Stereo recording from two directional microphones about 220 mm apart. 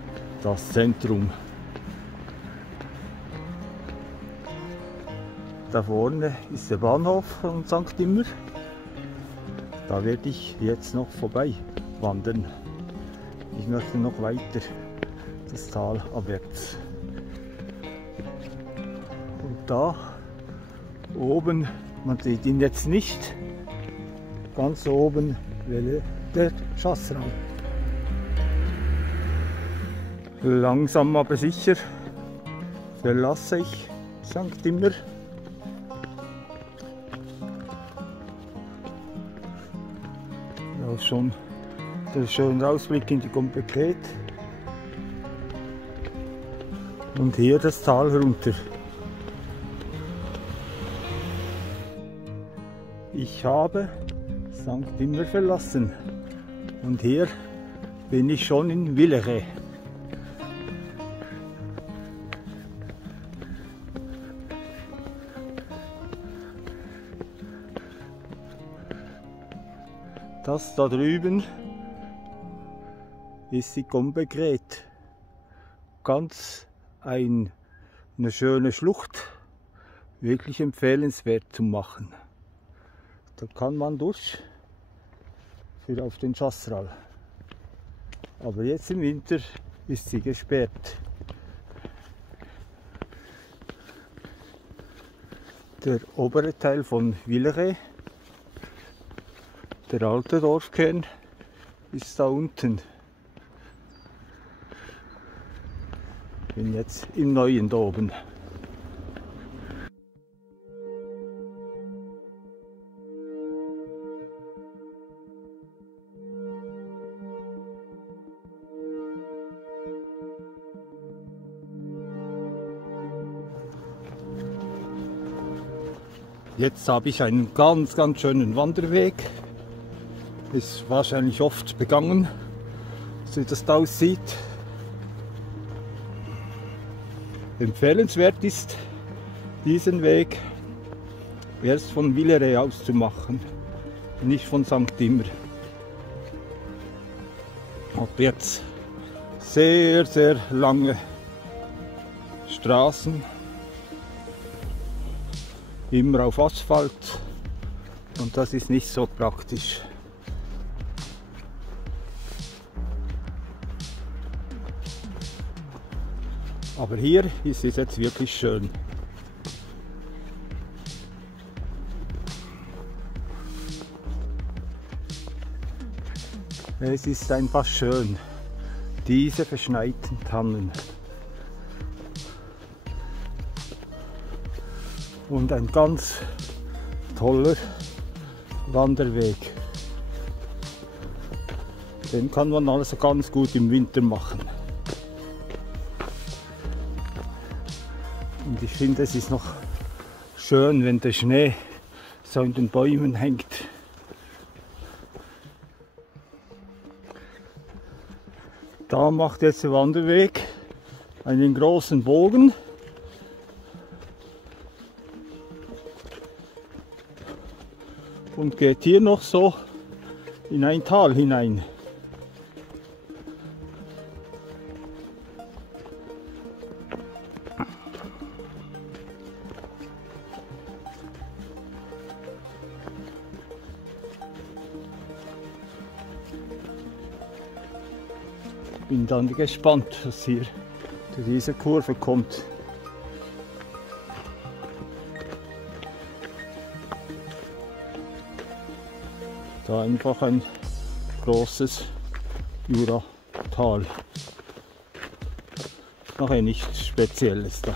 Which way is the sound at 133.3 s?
15° left (ahead or behind).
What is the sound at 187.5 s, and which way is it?
Speech, 15° left (ahead or behind).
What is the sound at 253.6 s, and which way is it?
Speech, 25° left (ahead or behind).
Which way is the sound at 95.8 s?
15° left (ahead or behind).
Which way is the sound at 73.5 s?
10° left (ahead or behind).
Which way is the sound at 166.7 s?
20° left (ahead or behind).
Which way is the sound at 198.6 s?
15° left (ahead or behind).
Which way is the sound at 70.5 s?
5° left (ahead or behind).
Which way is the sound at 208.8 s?
15° left (ahead or behind).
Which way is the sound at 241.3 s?
15° left (ahead or behind).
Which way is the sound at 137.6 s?
30° left (ahead or behind).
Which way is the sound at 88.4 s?
15° left (ahead or behind).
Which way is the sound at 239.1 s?
30° left (ahead or behind).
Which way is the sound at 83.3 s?
15° left (ahead or behind).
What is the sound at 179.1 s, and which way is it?
Speech, 5° left (ahead or behind).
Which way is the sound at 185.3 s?
10° left (ahead or behind).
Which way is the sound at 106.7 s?
15° left (ahead or behind).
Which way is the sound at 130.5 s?
20° left (ahead or behind).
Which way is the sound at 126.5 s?
20° left (ahead or behind).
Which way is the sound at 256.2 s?
25° left (ahead or behind).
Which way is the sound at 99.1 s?
5° left (ahead or behind).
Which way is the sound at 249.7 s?
20° left (ahead or behind).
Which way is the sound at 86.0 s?
15° left (ahead or behind).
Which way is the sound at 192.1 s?
20° left (ahead or behind).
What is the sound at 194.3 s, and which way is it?
Music, centre (ahead or behind).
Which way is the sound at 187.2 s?
15° left (ahead or behind).